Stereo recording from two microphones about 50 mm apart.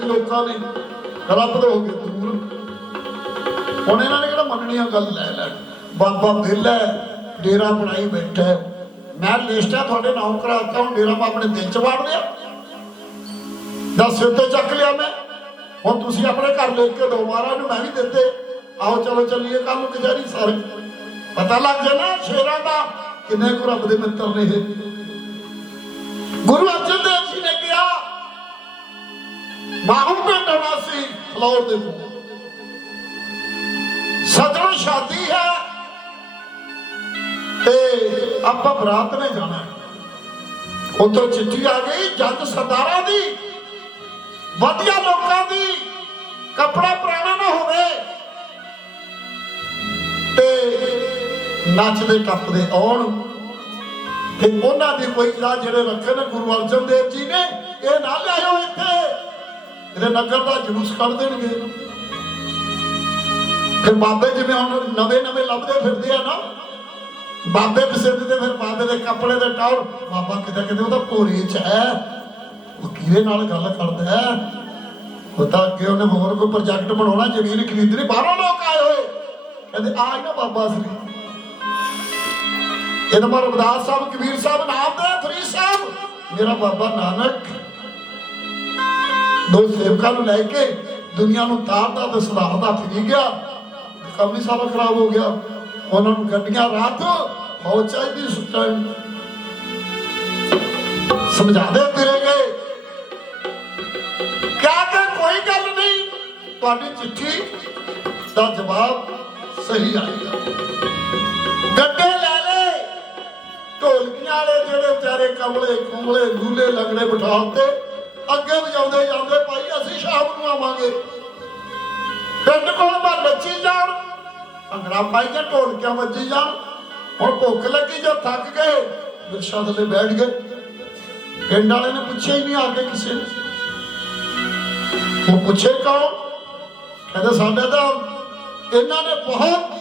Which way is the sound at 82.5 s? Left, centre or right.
Centre.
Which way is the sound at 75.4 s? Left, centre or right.
Centre.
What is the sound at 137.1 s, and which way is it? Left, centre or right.
A man's voice, centre.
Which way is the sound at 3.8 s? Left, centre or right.
Centre.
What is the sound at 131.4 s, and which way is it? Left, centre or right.
A man's voice, centre.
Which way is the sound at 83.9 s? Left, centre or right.
Centre.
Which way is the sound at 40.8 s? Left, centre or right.
Centre.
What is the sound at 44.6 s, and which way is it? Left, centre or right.
Music, centre.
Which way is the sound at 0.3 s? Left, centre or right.
Centre.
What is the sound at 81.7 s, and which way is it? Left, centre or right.
Music, left.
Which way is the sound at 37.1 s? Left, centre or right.
Centre.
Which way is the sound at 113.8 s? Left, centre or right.
Centre.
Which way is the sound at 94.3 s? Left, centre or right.
Centre.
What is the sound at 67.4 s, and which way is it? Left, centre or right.
Music, centre.